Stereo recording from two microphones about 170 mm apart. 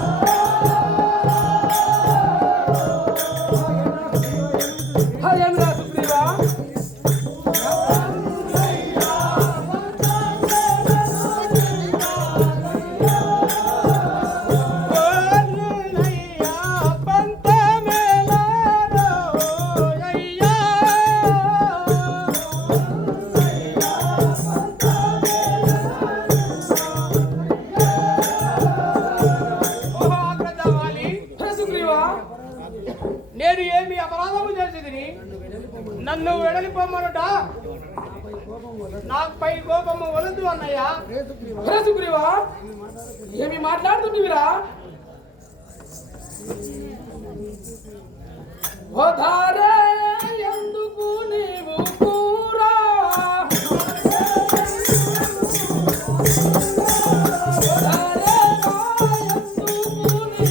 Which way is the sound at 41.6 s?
25° left (ahead or behind).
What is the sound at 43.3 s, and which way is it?
Singing, 25° left (ahead or behind).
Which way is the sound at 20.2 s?
Centre (ahead or behind).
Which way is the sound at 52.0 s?
20° left (ahead or behind).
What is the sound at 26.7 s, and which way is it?
Music, 20° right (ahead or behind).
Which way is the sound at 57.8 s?
25° left (ahead or behind).